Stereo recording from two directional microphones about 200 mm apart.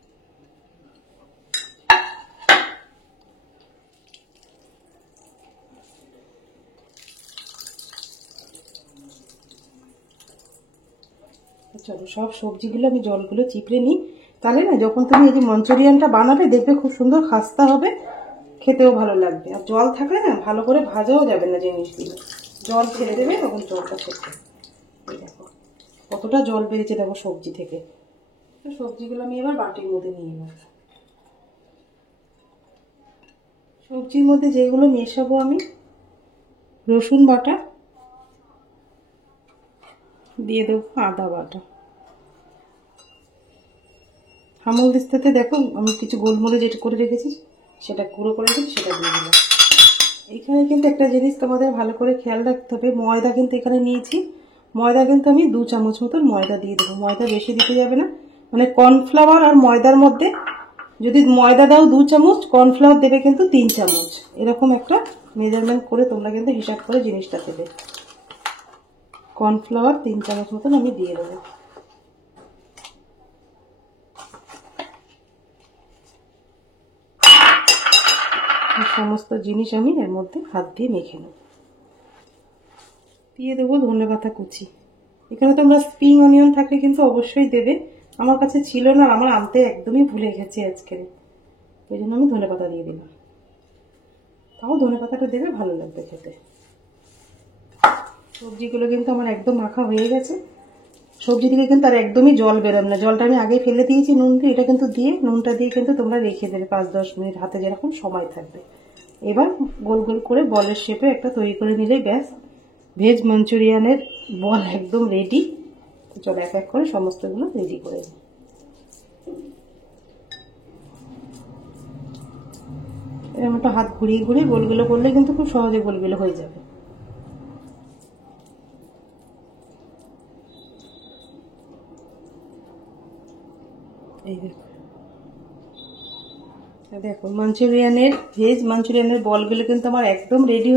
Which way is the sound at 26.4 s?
35° right (ahead or behind).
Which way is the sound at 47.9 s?
35° right (ahead or behind).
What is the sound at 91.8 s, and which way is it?
Speech, 40° right (ahead or behind).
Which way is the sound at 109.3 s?
25° right (ahead or behind).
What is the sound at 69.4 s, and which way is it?
Speech, 30° right (ahead or behind).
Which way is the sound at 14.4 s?
25° right (ahead or behind).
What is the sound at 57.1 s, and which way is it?
Cutlery, 30° right (ahead or behind).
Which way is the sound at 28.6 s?
45° right (ahead or behind).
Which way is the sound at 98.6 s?
30° right (ahead or behind).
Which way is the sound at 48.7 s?
Centre (ahead or behind).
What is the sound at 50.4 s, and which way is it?
Speech, 35° right (ahead or behind).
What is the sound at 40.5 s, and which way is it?
Speech, 50° right (ahead or behind).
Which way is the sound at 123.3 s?
30° right (ahead or behind).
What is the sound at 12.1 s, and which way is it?
Speech, 35° right (ahead or behind).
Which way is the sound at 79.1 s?
25° right (ahead or behind).